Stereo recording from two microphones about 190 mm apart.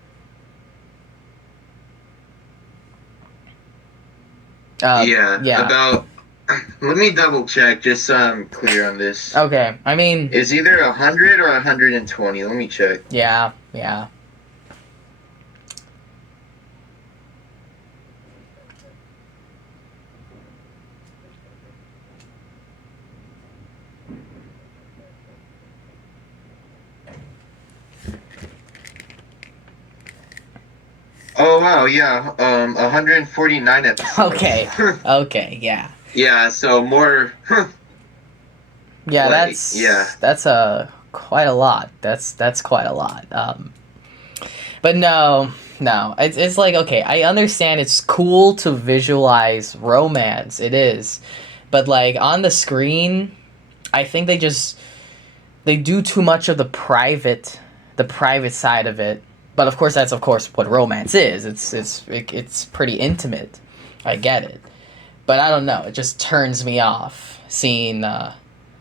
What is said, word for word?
Uh, yeah, yeah. About. Let me double check, just so I'm clear on this. Okay, I mean... It's either one hundred or one hundred twenty. Let me check. Yeah, yeah. Oh, wow, yeah. Um, one hundred forty-nine episodes. Okay, okay, yeah. Yeah, so more... yeah, like, that's... Yeah. That's a... Quite a lot. That's that's quite a lot. Um, but no, no. It's, it's like, okay, I understand it's cool to visualize romance. It is. But, like, on the screen, I think they just... They do too much of the private... The private side of it. But, of course, that's, of course, what romance is. It's, it's, it, it's pretty intimate. I get it. But I don't know, it just turns me off seeing uh,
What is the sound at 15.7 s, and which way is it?
Typing, 20° right (ahead or behind).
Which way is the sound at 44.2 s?
25° right (ahead or behind).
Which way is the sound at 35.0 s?
30° right (ahead or behind).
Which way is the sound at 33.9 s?
10° right (ahead or behind).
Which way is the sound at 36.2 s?
75° left (ahead or behind).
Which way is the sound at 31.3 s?
70° left (ahead or behind).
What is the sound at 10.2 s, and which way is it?
Speech, 70° left (ahead or behind).